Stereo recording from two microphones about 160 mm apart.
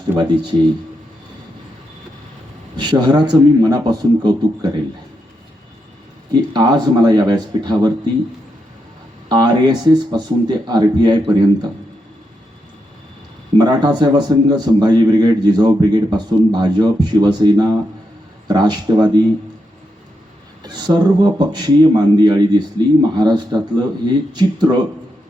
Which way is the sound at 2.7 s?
25° right (ahead or behind).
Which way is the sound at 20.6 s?
25° right (ahead or behind).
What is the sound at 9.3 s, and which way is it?
Speech, 25° right (ahead or behind).